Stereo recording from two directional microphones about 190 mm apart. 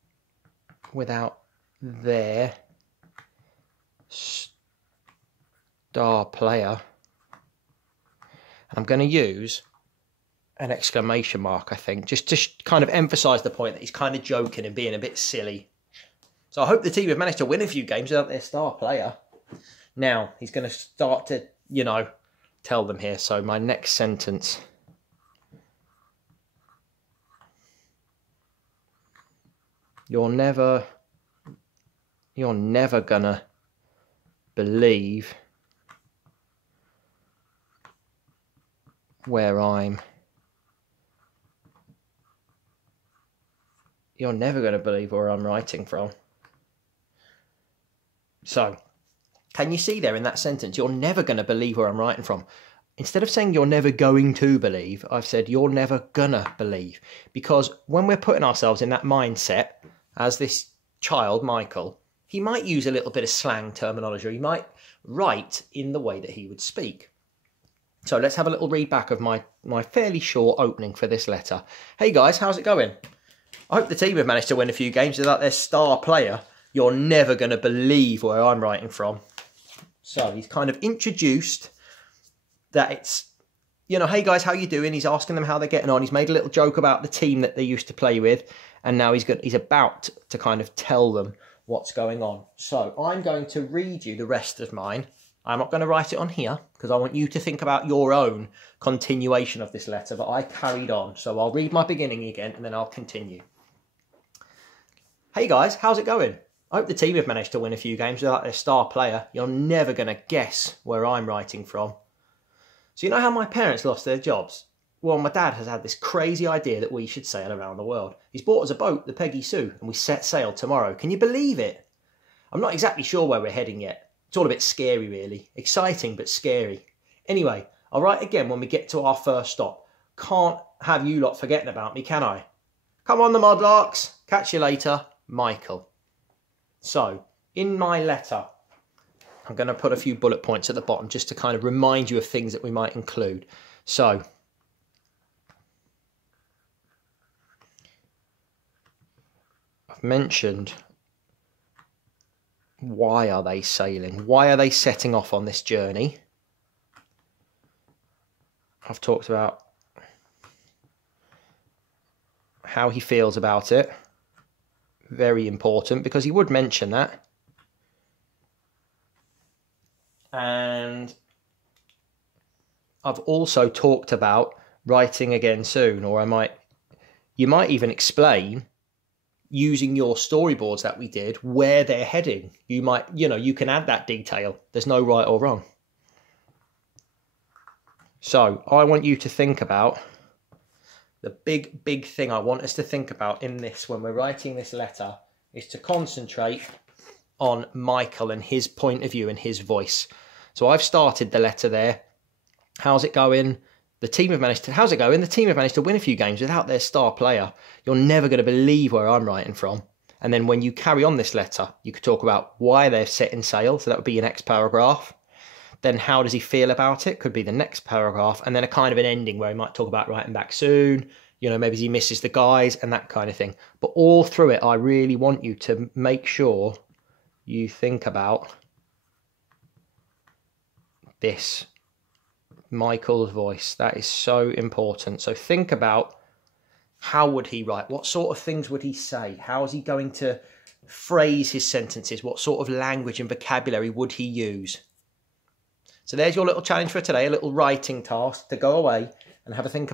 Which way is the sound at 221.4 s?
25° right (ahead or behind).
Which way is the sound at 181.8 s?
30° right (ahead or behind).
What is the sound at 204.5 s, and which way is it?
Speech, 45° right (ahead or behind).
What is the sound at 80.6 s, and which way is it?
Speech, centre (ahead or behind).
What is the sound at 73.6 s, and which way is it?
Speech, 10° right (ahead or behind).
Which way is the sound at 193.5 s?
10° left (ahead or behind).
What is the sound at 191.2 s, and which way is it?
Speech, 10° right (ahead or behind).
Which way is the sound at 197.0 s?
15° left (ahead or behind).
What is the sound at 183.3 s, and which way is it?
Speech, 35° right (ahead or behind).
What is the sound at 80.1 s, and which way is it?
Speech, 30° left (ahead or behind).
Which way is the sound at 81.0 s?
10° right (ahead or behind).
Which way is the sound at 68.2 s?
10° right (ahead or behind).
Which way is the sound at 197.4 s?
5° right (ahead or behind).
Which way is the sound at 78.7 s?
5° right (ahead or behind).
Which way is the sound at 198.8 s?
30° right (ahead or behind).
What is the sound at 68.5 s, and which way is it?
Speech, 25° right (ahead or behind).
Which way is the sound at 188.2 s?
45° right (ahead or behind).